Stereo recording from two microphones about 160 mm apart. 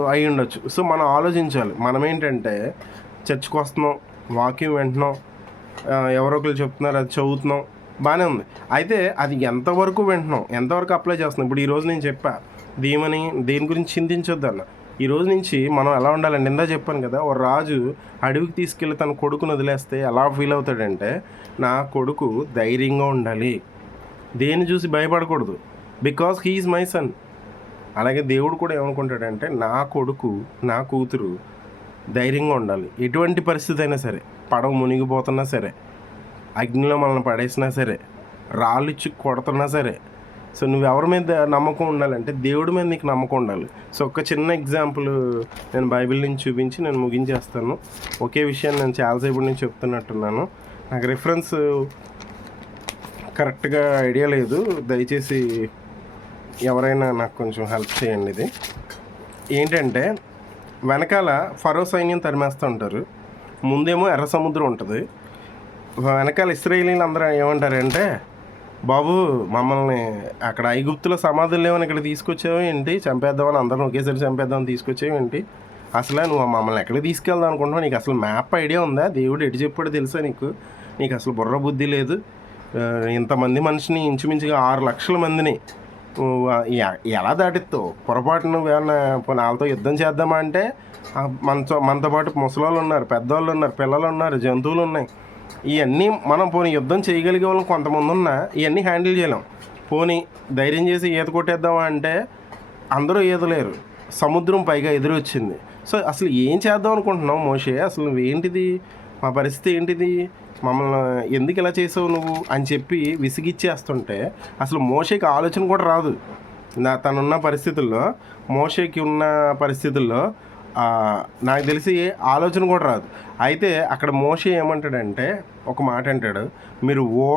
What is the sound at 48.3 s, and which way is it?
Speech, 10° right (ahead or behind).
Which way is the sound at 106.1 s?
10° right (ahead or behind).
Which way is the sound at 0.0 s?
10° right (ahead or behind).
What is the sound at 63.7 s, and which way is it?
A man's voice, 10° right (ahead or behind).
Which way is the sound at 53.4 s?
10° right (ahead or behind).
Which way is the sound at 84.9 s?
10° right (ahead or behind).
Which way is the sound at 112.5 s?
10° right (ahead or behind).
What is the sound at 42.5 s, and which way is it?
Speech, 10° right (ahead or behind).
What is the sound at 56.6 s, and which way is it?
Speech, 10° right (ahead or behind).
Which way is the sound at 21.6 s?
10° right (ahead or behind).